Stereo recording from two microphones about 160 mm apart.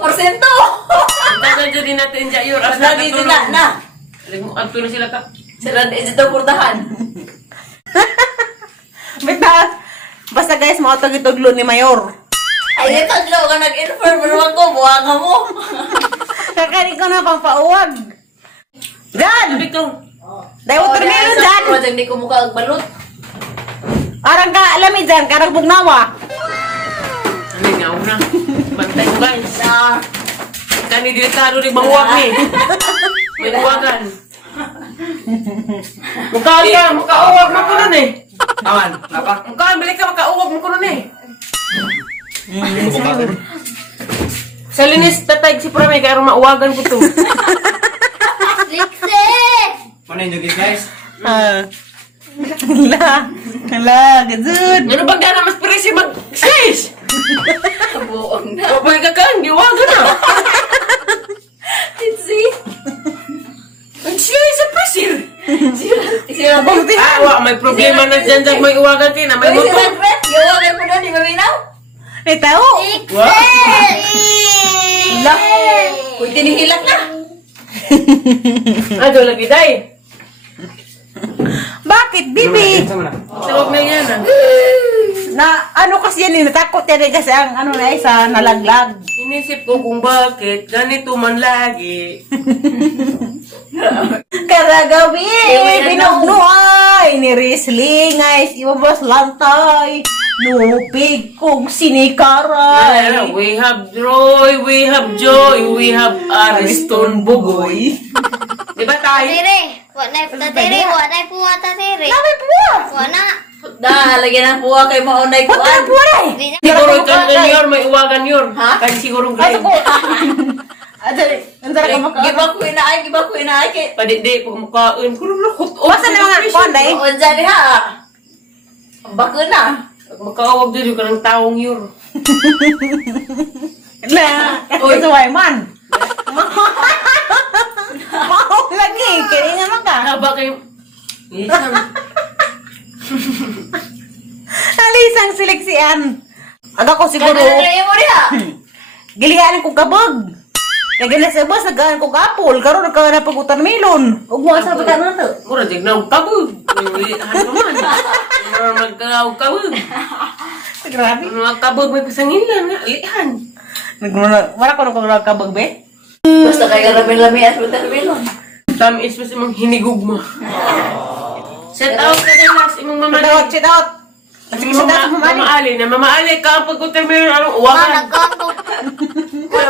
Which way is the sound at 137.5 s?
20° right (ahead or behind).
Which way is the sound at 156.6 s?
Centre (ahead or behind).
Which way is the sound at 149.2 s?
15° right (ahead or behind).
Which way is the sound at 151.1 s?
15° right (ahead or behind).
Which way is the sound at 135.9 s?
Centre (ahead or behind).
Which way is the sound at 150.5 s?
Centre (ahead or behind).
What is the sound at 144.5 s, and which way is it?
A woman's voice, 20° right (ahead or behind).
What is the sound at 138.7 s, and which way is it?
Giggle, 15° right (ahead or behind).